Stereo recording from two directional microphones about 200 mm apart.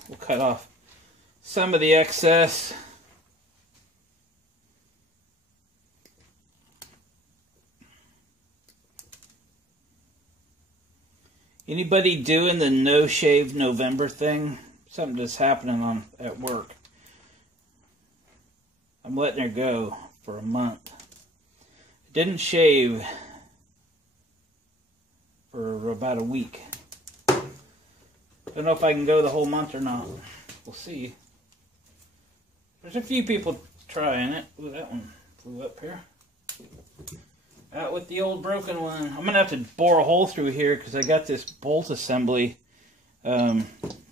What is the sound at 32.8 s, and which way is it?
Speech, 35° right (ahead or behind).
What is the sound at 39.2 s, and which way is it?
Speech, 40° right (ahead or behind).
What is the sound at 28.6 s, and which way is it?
Speech, 35° right (ahead or behind).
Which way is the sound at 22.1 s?
35° right (ahead or behind).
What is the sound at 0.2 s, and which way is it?
Speech, 40° right (ahead or behind).